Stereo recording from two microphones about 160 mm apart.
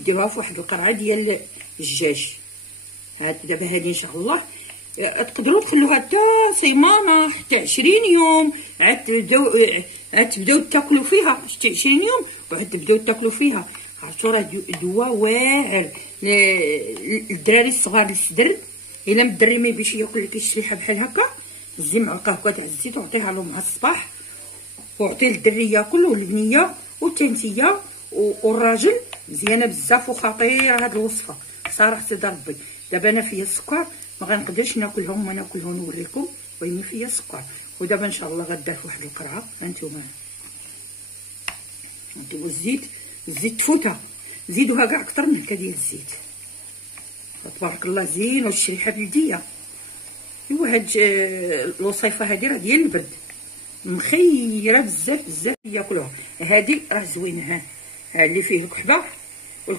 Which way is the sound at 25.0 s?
45° left (ahead or behind).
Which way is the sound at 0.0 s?
40° left (ahead or behind).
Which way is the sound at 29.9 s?
40° left (ahead or behind).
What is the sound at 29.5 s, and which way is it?
Speech, 20° left (ahead or behind).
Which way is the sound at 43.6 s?
40° left (ahead or behind).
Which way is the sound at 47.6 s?
35° left (ahead or behind).